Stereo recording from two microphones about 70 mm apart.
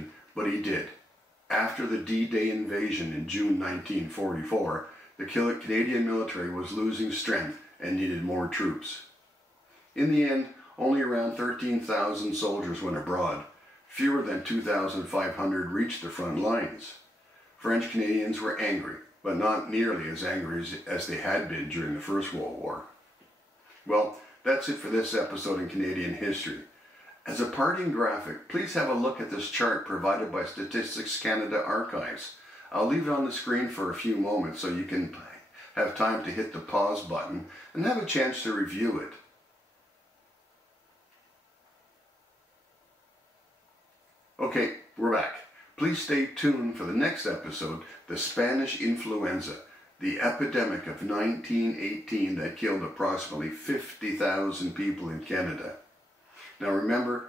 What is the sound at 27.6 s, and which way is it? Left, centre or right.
Speech, centre.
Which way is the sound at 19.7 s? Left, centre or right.
Centre.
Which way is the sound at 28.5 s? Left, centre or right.
Centre.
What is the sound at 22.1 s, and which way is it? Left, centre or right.
Speech, centre.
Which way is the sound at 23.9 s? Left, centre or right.
Centre.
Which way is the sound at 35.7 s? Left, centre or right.
Centre.